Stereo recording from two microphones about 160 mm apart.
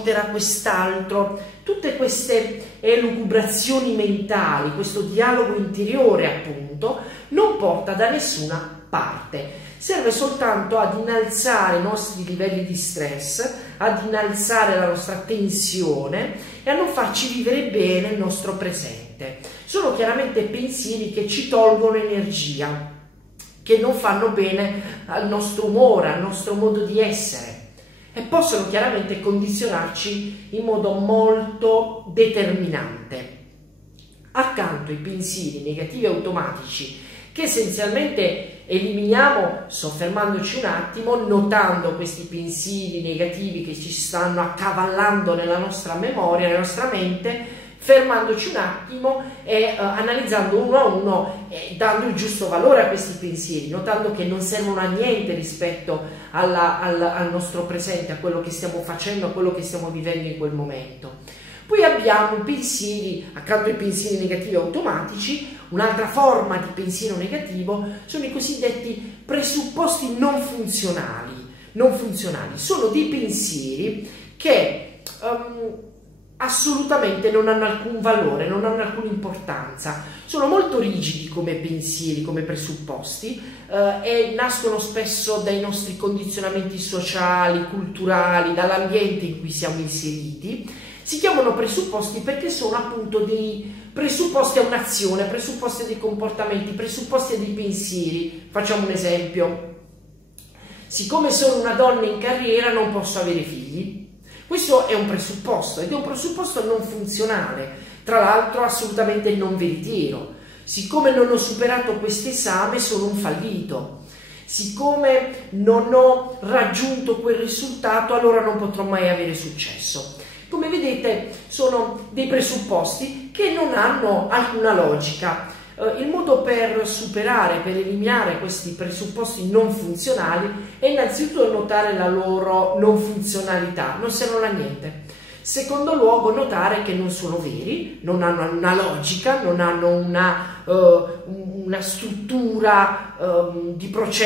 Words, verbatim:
era quest'altro, tutte queste elucubrazioni mentali, questo dialogo interiore appunto, non porta da nessuna parte, serve soltanto ad innalzare i nostri livelli di stress, ad innalzare la nostra tensione e a non farci vivere bene il nostro presente. Sono chiaramente pensieri che ci tolgono energia, che non fanno bene al nostro umore, al nostro modo di essere e possono chiaramente condizionarci in modo molto determinante. Accanto ai pensieri negativi automatici che essenzialmente eliminiamo soffermandoci un attimo, notando questi pensieri negativi che ci stanno accavallando nella nostra memoria, nella nostra mente, fermandoci un attimo e uh, analizzando uno a uno e dando il giusto valore a questi pensieri, notando che non servono a niente rispetto alla, al, al nostro presente, a quello che stiamo facendo, a quello che stiamo vivendo in quel momento. Poi abbiamo i pensieri, accanto ai pensieri negativi automatici, un'altra forma di pensiero negativo sono i cosiddetti presupposti non funzionali. Non funzionali. Sono dei pensieri che um, assolutamente non hanno alcun valore, non hanno alcuna importanza, sono molto rigidi come pensieri, come presupposti eh, e nascono spesso dai nostri condizionamenti sociali, culturali, dall'ambiente in cui siamo inseriti. Si chiamano presupposti perché sono appunto dei presupposti a un'azione, presupposti a dei comportamenti, presupposti a dei pensieri. Facciamo un esempio: siccome sono una donna in carriera non posso avere figli. Questo è un presupposto ed è un presupposto non funzionale, tra l'altro assolutamente non veritiero. Siccome non ho superato questo esame sono un fallito. Siccome non ho raggiunto quel risultato allora non potrò mai avere successo. Come vedete sono dei presupposti che non hanno alcuna logica. Il modo per superare, per eliminare questi presupposti non funzionali è innanzitutto notare la loro non funzionalità, non servono a niente. Secondo luogo, notare che non sono veri, non hanno una logica, non hanno una, uh, una struttura uh, di processo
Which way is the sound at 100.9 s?
15° right (ahead or behind).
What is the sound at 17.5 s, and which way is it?
A woman's voice, 10° right (ahead or behind).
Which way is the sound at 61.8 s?
10° right (ahead or behind).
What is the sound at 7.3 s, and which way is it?
A woman's voice, 15° right (ahead or behind).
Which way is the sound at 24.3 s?
10° right (ahead or behind).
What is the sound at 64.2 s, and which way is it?
Speech, 15° right (ahead or behind).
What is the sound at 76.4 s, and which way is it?
Speech, 10° right (ahead or behind).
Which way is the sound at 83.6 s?
10° right (ahead or behind).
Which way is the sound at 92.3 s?
15° right (ahead or behind).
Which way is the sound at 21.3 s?
15° right (ahead or behind).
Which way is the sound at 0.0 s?
Centre (ahead or behind).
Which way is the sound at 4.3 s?
15° right (ahead or behind).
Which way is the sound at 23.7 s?
Centre (ahead or behind).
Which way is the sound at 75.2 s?
10° right (ahead or behind).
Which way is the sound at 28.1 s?
15° right (ahead or behind).